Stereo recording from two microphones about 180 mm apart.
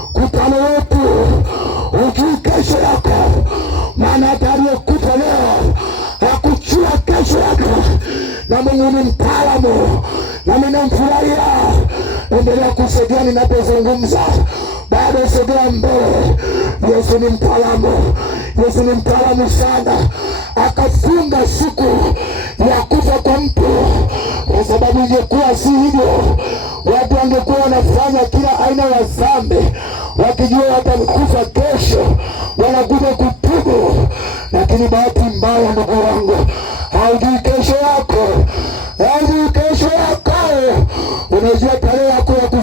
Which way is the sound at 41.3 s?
60° right (ahead or behind).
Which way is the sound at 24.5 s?
50° right (ahead or behind).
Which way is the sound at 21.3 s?
70° right (ahead or behind).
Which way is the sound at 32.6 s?
50° right (ahead or behind).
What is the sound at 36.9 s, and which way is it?
Beatboxing, 55° right (ahead or behind).